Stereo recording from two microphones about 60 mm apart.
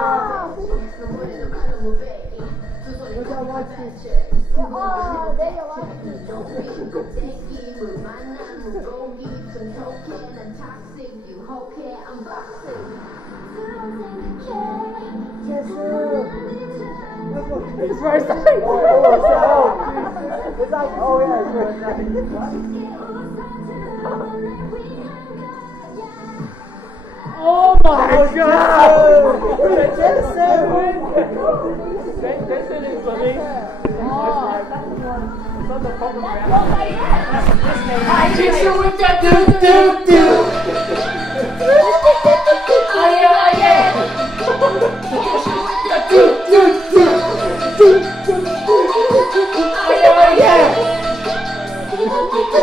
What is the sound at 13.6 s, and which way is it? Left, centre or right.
Music, right.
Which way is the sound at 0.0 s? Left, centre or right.
Right.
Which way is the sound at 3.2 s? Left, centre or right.
Right.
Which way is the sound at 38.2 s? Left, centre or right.
Centre.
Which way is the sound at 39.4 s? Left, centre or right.
Centre.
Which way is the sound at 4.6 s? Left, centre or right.
Right.